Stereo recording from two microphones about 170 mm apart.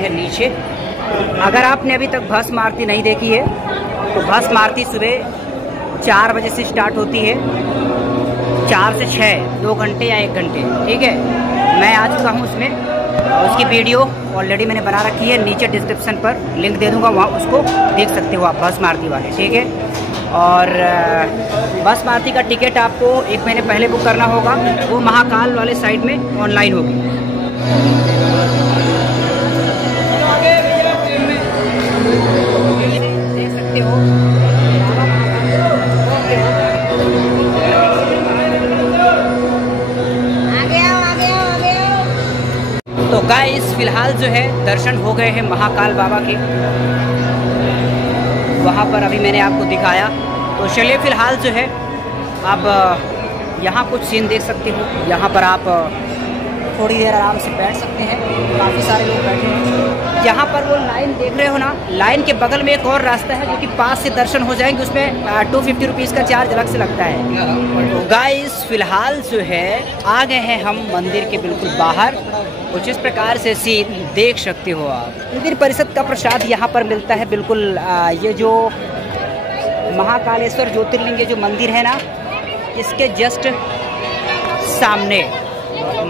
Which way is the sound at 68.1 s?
Centre (ahead or behind).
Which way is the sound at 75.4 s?
Centre (ahead or behind).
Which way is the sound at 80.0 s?
15° right (ahead or behind).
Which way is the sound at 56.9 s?
15° right (ahead or behind).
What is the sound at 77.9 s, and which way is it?
A woman's voice, 15° right (ahead or behind).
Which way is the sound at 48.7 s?
5° left (ahead or behind).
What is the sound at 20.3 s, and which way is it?
A woman's voice, 10° right (ahead or behind).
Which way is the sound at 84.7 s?
5° right (ahead or behind).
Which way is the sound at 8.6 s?
10° right (ahead or behind).